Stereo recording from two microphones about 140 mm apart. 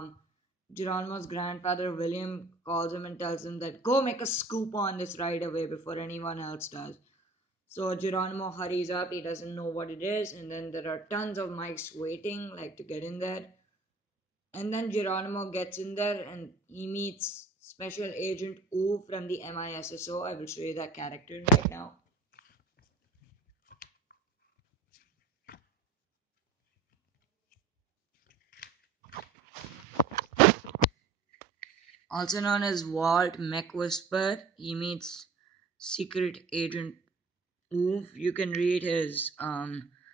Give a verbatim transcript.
Geronimo's grandfather William calls him and tells him that go make a scoop on this right away before anyone else does. So Geronimo hurries up, he doesn't know what it is, and then there are tons of mics waiting like to get in there. And then Geronimo gets in there and he meets Special Agent O from the M I S S O. I will show you that character right now. Also known as Walt McWhisper, he meets Secret Agent Oof. You can read his um,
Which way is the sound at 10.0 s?
20° left (ahead or behind).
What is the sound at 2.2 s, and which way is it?
Speech, 40° left (ahead or behind).